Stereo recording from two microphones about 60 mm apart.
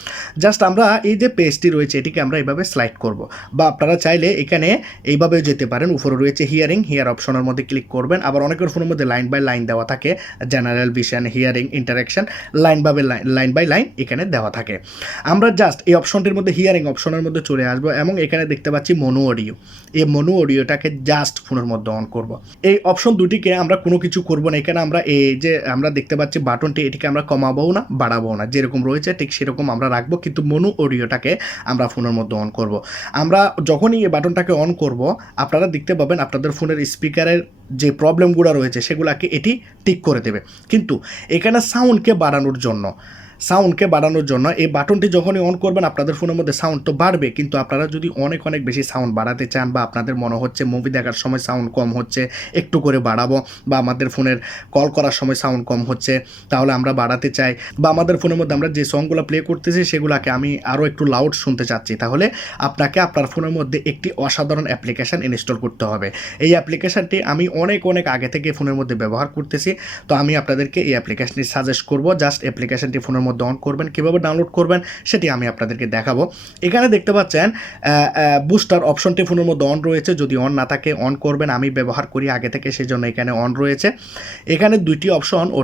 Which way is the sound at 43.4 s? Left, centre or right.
Right.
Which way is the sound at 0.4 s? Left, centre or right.
Right.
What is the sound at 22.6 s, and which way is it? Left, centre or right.
Speech, right.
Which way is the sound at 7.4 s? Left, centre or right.
Right.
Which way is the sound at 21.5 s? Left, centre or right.
Centre.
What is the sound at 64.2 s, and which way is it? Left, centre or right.
Speech, right.